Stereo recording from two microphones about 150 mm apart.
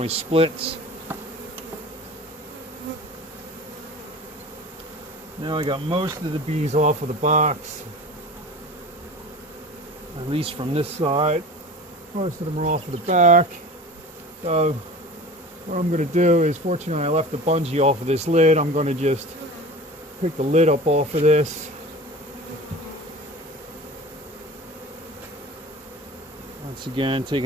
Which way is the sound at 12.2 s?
50° right (ahead or behind).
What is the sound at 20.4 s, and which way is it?
Speech, 50° right (ahead or behind).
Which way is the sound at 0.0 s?
40° right (ahead or behind).